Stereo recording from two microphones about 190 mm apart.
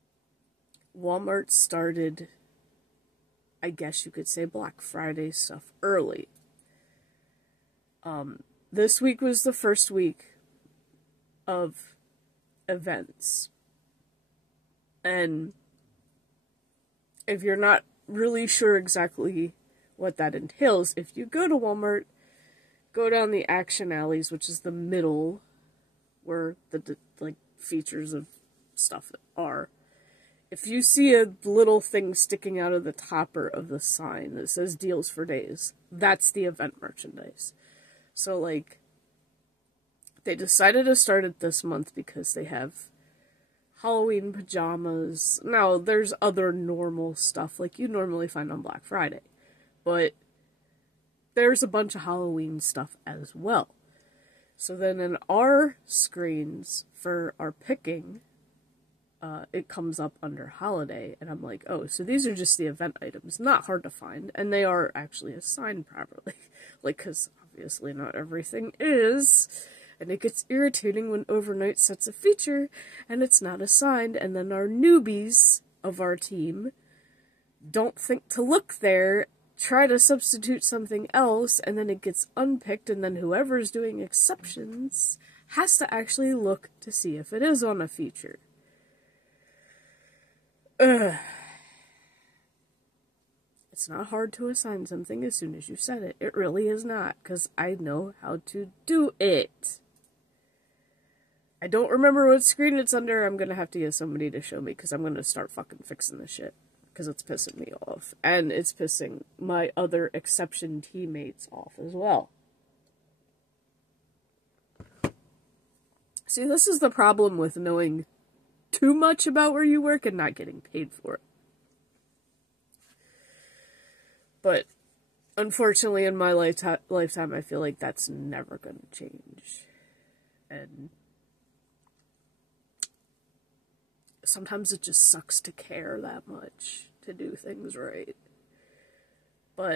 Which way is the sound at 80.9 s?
10° right (ahead or behind).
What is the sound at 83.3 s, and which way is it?
A woman's voice, 10° right (ahead or behind).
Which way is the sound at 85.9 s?
10° right (ahead or behind).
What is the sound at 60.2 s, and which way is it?
Speech, 15° right (ahead or behind).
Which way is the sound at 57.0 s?
50° left (ahead or behind).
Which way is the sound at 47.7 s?
10° right (ahead or behind).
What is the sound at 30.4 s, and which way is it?
Speech, 10° right (ahead or behind).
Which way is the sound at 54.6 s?
10° right (ahead or behind).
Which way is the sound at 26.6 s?
10° right (ahead or behind).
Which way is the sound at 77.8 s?
10° right (ahead or behind).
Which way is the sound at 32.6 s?
60° left (ahead or behind).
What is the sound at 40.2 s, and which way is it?
Speech, 10° right (ahead or behind).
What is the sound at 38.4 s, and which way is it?
Speech, 10° right (ahead or behind).